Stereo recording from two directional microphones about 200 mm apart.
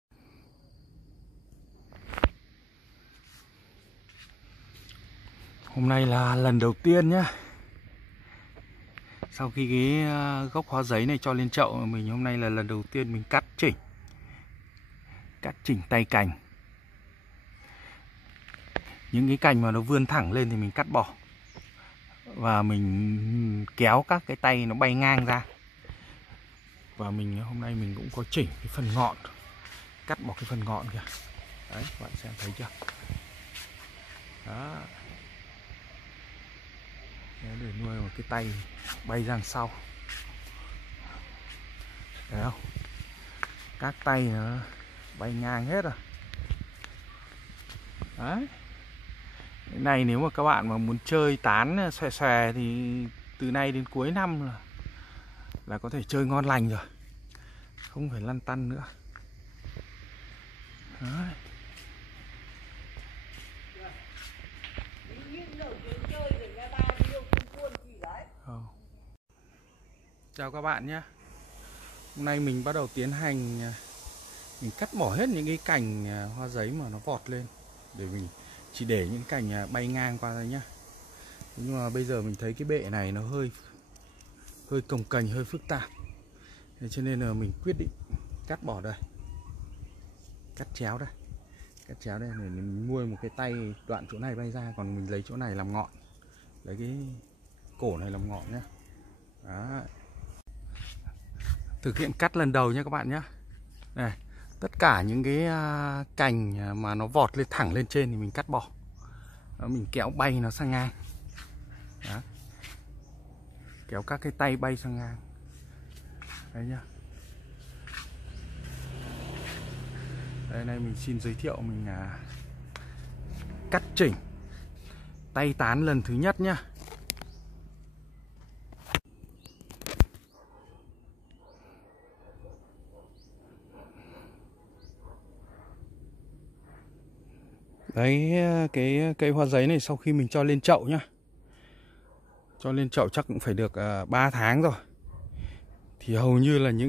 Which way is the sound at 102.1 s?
5° left (ahead or behind).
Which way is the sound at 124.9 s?
5° left (ahead or behind).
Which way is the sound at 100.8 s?
5° left (ahead or behind).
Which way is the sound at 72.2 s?
25° right (ahead or behind).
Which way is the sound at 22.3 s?
5° left (ahead or behind).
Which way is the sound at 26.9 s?
Centre (ahead or behind).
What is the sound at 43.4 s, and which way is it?
Speech, 15° left (ahead or behind).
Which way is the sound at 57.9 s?
Centre (ahead or behind).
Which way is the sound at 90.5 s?
25° right (ahead or behind).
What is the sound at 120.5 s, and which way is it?
Speech, 5° left (ahead or behind).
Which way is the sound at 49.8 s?
5° left (ahead or behind).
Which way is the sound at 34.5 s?
5° right (ahead or behind).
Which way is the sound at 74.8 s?
30° right (ahead or behind).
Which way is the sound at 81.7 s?
20° right (ahead or behind).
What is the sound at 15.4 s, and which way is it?
Speech, 10° left (ahead or behind).